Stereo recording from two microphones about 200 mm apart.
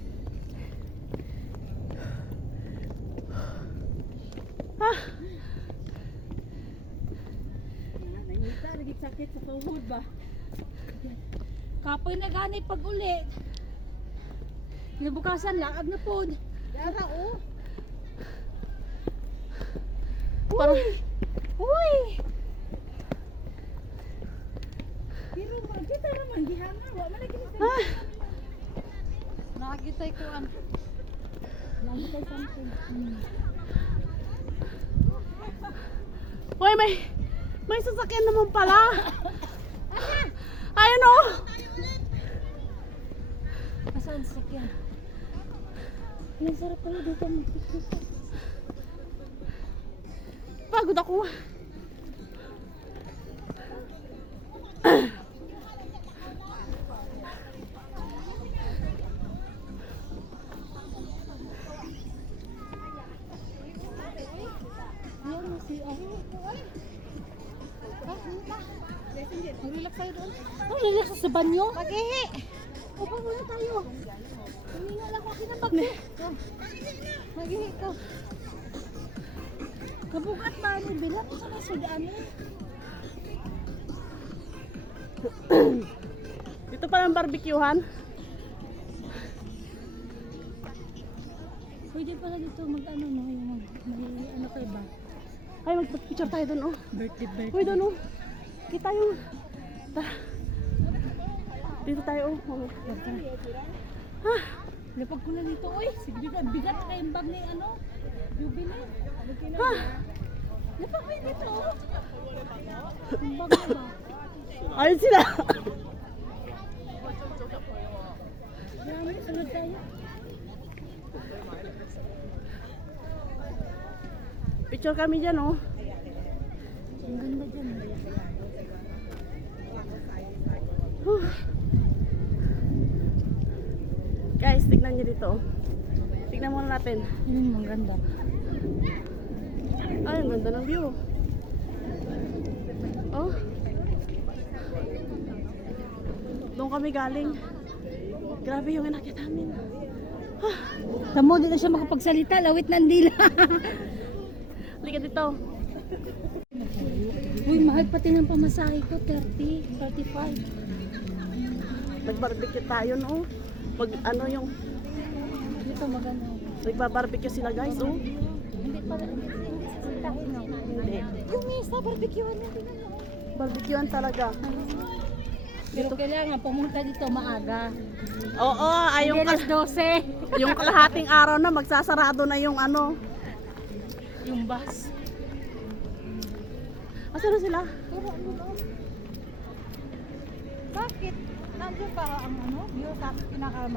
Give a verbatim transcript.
Ah. Nangita, naging sakit sa tuhod ba? Kapoy na gani pag ulit. Kinabukasan, laag na po. Dara oh. Parang, uy! Pero kita naman, gihanga. Wa man lagi sa ah. Nakagitay ko an. Nakagitay something. Hmm. Uy, may, may sasakyan naman pala. Ayun o. Saan sasakyan? Ang sarap pala dito mag-picnic. Pagod ako. Ayan mo si oh. Relax tayo doon. Oh, relax sa banyo. Mag-ihi. Upo muna tayo. Huminga lang ako kinabag mo. Mag-ihi ka. Kabugat ba ano? Bilang ko sa nasudaan eh. Dito pa lang barbecuehan. Pwede pala dito mag-ano no? Yung mag, may ano kayo ba? Ay, mag-picture tayo doon oh. Birthday, birthday. Uy, doon oh. Kita yung... Tara. Dito tayo oh. Ha? Lapag ko na dito oy. Sige, bigat, bigat na kayong bag ni ano. Jubile. Ha? Lapag ko dito oh. Yung bag na ba? Ayun sila. Dami, sunod tayo. Picture kami dyan oh. Ang ganda dyan. Huh. Guys, tignan nyo dito. Tignan muna natin. Hmm, ang ganda. Ay, ang ganda ng view. Oh. Doon kami galing. Grabe yung nakita namin. Huh. Tamo, di na siya makapagsalita. Lawit ng dila. Halika dito. Uy, mahal pati ng pamasahe ko. thirty, thirty-five. Nag-barbecue tayo no. Mag ano yung dito maganda. Nagba-barbecue sila guys oh. Hindi pala hindi sasitahin no. Hindi. Yung mesa barbecuean natin. Barbecuean talaga. Pero kailangan pumunta dito maaga. Oo, ay yung alas dose. Yung kalahating araw na magsasarado na yung ano. Yung bus. Asa na sila? Bakit? Nandiyan pa ang ano? Yung pinaka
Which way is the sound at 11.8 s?
25° right (ahead or behind).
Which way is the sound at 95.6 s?
5° right (ahead or behind).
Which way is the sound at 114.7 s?
10° left (ahead or behind).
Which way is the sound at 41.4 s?
60° left (ahead or behind).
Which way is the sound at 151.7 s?
35° left (ahead or behind).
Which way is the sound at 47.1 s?
10° left (ahead or behind).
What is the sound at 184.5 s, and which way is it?
Speech, 5° right (ahead or behind).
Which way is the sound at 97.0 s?
55° right (ahead or behind).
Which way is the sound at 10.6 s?
65° left (ahead or behind).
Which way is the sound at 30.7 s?
20° left (ahead or behind).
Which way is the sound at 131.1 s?
10° left (ahead or behind).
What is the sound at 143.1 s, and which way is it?
Speech, centre (ahead or behind).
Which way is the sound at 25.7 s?
50° left (ahead or behind).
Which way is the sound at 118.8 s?
60° left (ahead or behind).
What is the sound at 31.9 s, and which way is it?
Speech, 25° left (ahead or behind).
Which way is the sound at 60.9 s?
30° right (ahead or behind).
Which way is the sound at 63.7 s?
45° right (ahead or behind).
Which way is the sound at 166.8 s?
5° right (ahead or behind).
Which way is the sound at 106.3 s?
60° left (ahead or behind).